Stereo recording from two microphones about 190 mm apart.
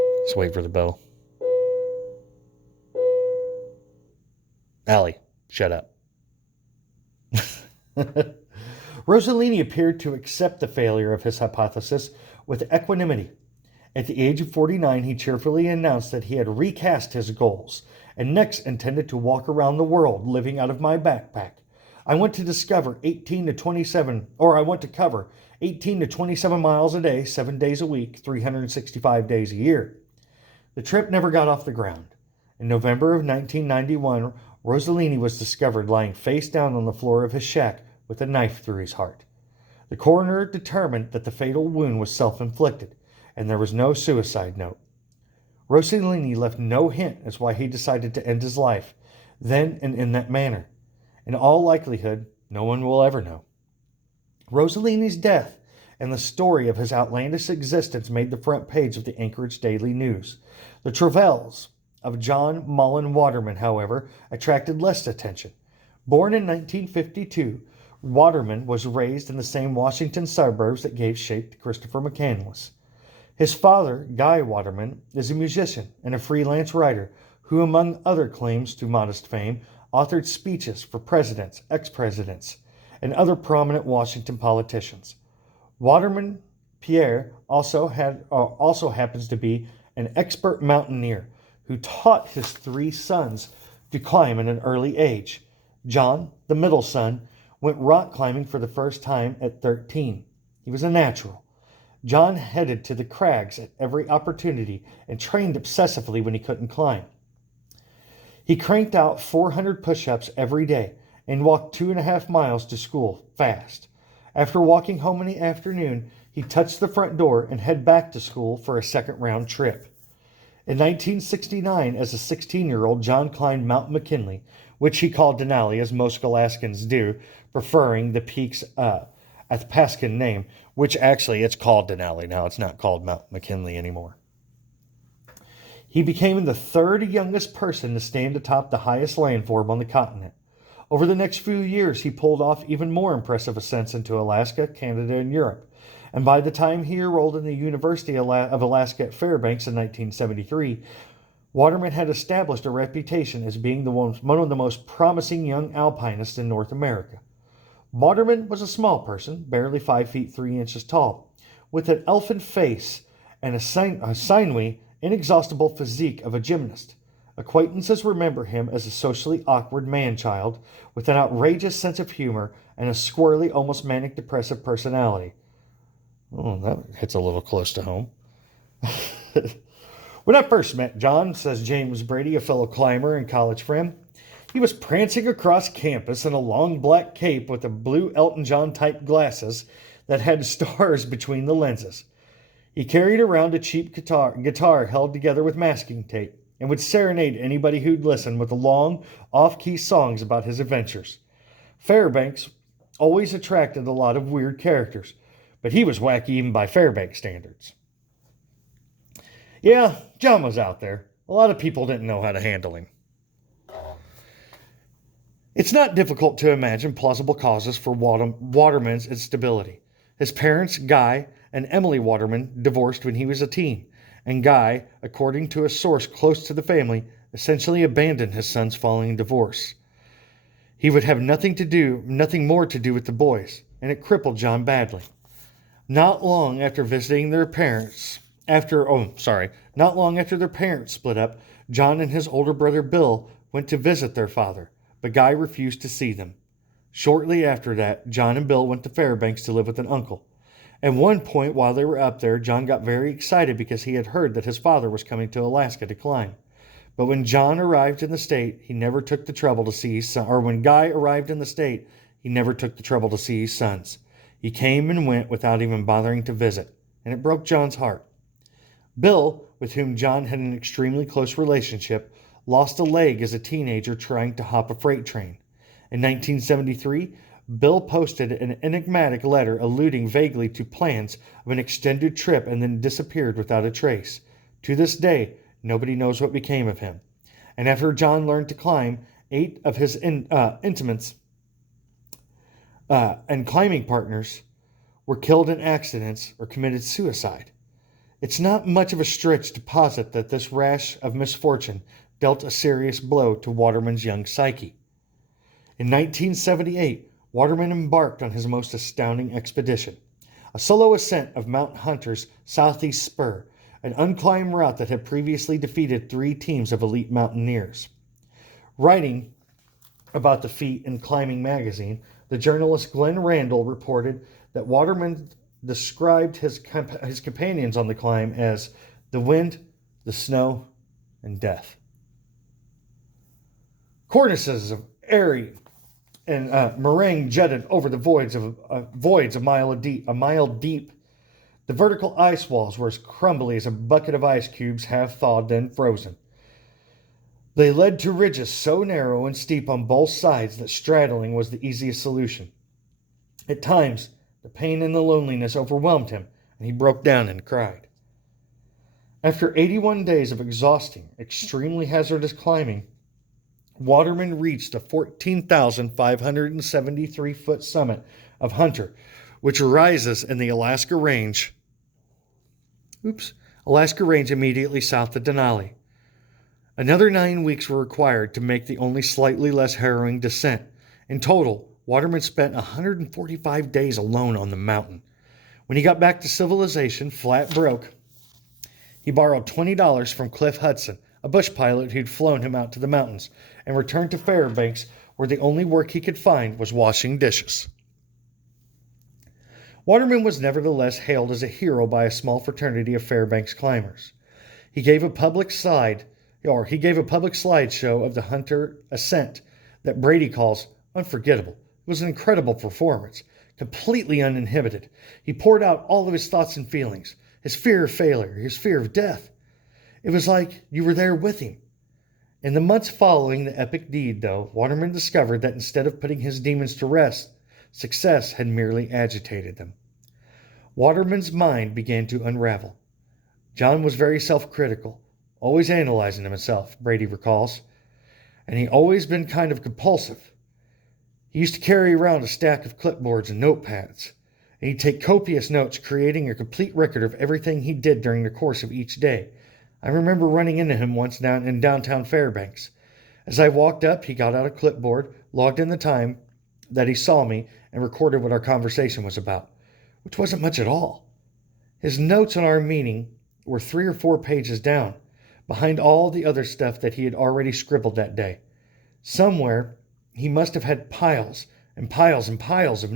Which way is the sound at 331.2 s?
50° right (ahead or behind).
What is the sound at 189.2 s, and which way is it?
Speech, 45° right (ahead or behind).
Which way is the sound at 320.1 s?
50° right (ahead or behind).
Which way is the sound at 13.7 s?
40° right (ahead or behind).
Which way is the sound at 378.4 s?
60° right (ahead or behind).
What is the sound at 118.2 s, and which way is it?
Speech, 35° right (ahead or behind).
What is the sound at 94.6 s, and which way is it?
Speech, 35° right (ahead or behind).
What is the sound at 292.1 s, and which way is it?
Speech, 50° right (ahead or behind).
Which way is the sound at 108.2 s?
35° right (ahead or behind).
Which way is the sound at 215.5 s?
55° right (ahead or behind).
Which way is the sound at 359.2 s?
50° right (ahead or behind).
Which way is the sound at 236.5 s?
50° right (ahead or behind).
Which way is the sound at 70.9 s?
35° right (ahead or behind).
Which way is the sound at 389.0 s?
55° right (ahead or behind).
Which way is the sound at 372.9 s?
60° right (ahead or behind).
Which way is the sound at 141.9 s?
35° right (ahead or behind).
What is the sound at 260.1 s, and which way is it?
Speech, 50° right (ahead or behind).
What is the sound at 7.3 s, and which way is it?
Gasp, 50° right (ahead or behind).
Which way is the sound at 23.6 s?
35° right (ahead or behind).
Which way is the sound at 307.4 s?
45° right (ahead or behind).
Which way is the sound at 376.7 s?
60° right (ahead or behind).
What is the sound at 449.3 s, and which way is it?
Speech, 55° right (ahead or behind).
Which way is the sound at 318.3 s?
50° right (ahead or behind).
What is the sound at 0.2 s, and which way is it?
Speech, 50° right (ahead or behind).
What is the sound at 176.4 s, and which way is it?
Speech, 40° right (ahead or behind).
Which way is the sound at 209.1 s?
50° right (ahead or behind).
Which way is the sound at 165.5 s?
35° right (ahead or behind).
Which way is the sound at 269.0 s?
50° right (ahead or behind).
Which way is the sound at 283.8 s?
50° right (ahead or behind).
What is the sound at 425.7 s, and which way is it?
A man's voice, 50° right (ahead or behind).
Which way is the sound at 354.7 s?
50° right (ahead or behind).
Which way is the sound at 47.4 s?
40° right (ahead or behind).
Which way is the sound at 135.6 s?
35° right (ahead or behind).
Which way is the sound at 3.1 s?
10° left (ahead or behind).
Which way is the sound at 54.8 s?
35° right (ahead or behind).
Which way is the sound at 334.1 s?
50° right (ahead or behind).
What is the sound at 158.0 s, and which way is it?
Speech, 40° right (ahead or behind).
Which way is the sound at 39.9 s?
35° right (ahead or behind).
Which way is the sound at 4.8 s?
50° right (ahead or behind).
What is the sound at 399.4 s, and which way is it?
Speech, 50° right (ahead or behind).